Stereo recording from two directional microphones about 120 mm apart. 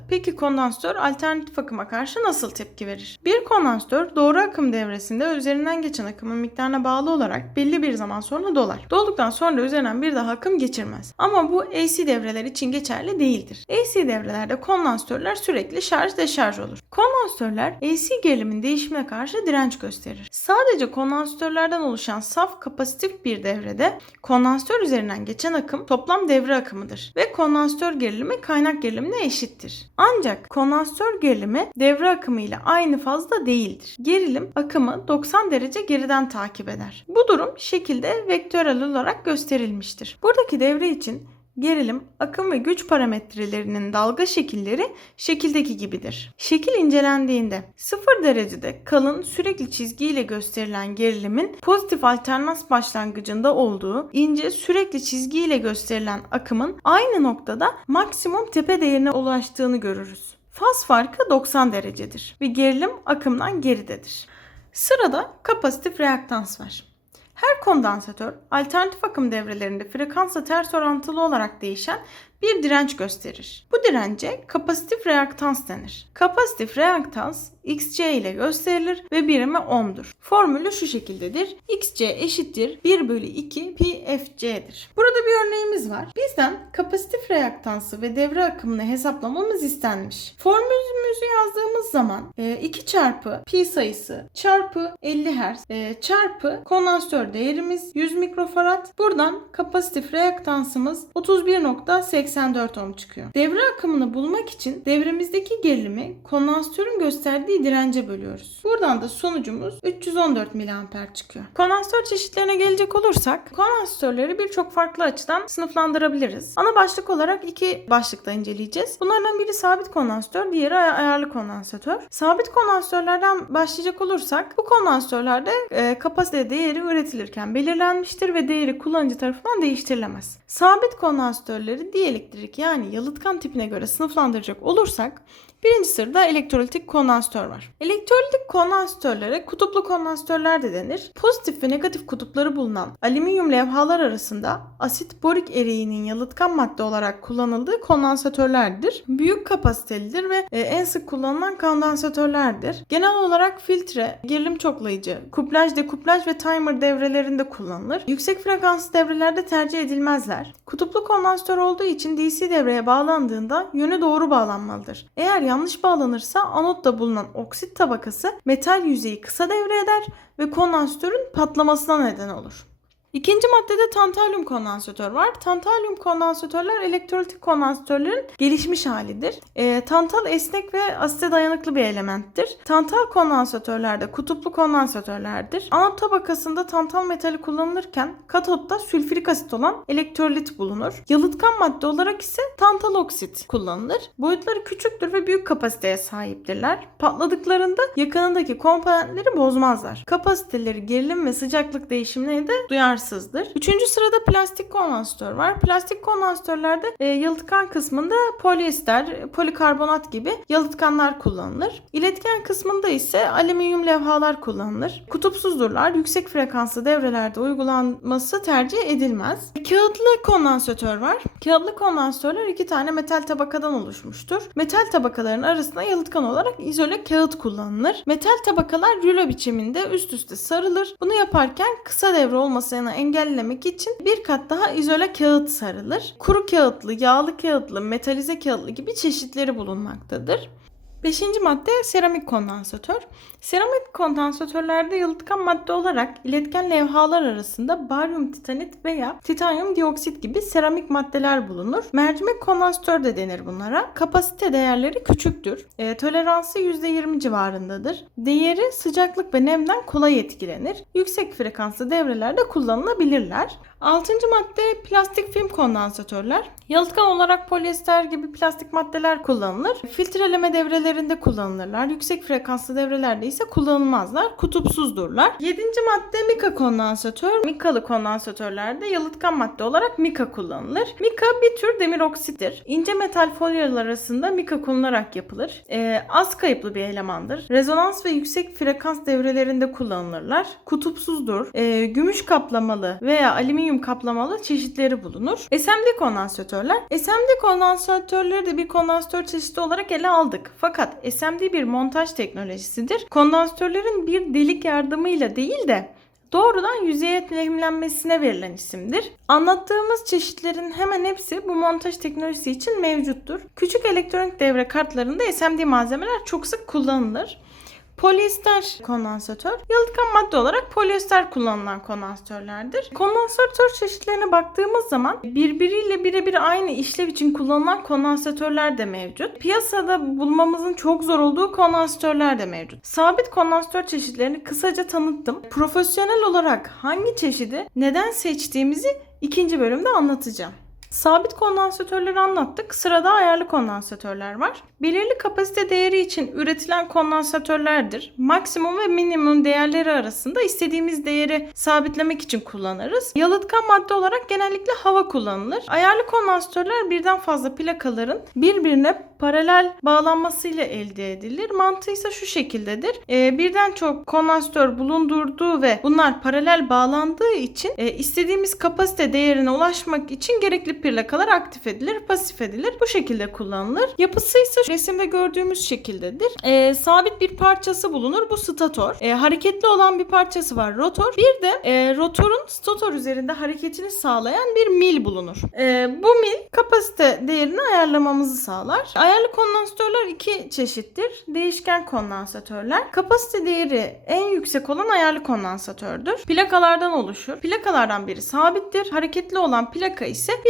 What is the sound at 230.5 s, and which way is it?
A woman's voice, 30° left (ahead or behind).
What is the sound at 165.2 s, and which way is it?
Speech, 25° left (ahead or behind).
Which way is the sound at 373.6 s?
20° left (ahead or behind).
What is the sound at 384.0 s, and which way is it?
A woman's voice, 50° left (ahead or behind).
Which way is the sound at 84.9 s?
20° right (ahead or behind).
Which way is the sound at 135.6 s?
50° left (ahead or behind).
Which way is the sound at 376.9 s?
50° left (ahead or behind).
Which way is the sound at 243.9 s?
5° left (ahead or behind).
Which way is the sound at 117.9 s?
30° left (ahead or behind).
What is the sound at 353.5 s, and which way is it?
A woman's voice, centre (ahead or behind).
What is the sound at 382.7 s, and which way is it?
A woman's voice, 40° left (ahead or behind).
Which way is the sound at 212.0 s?
25° left (ahead or behind).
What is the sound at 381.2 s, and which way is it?
A woman's voice, 45° left (ahead or behind).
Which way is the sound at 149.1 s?
40° left (ahead or behind).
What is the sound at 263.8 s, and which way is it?
A woman's voice, 55° left (ahead or behind).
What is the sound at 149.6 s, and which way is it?
Speech, 25° left (ahead or behind).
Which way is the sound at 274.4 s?
60° left (ahead or behind).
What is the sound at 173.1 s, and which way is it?
Speech, 55° left (ahead or behind).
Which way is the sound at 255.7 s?
25° left (ahead or behind).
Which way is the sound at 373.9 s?
50° left (ahead or behind).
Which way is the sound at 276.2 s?
35° left (ahead or behind).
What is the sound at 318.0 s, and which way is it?
A woman's voice, 75° left (ahead or behind).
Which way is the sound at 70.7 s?
15° left (ahead or behind).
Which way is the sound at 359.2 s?
10° left (ahead or behind).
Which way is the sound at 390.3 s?
30° left (ahead or behind).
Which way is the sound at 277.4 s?
15° left (ahead or behind).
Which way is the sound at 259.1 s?
30° left (ahead or behind).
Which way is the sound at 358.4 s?
30° left (ahead or behind).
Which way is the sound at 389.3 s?
65° left (ahead or behind).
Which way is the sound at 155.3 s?
20° left (ahead or behind).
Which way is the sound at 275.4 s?
5° left (ahead or behind).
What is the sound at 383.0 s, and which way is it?
Speech, 20° left (ahead or behind).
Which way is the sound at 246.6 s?
40° left (ahead or behind).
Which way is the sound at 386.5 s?
30° left (ahead or behind).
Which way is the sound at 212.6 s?
40° left (ahead or behind).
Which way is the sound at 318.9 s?
25° left (ahead or behind).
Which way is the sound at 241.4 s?
55° left (ahead or behind).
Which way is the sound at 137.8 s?
35° left (ahead or behind).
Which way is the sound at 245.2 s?
10° left (ahead or behind).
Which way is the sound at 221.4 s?
35° left (ahead or behind).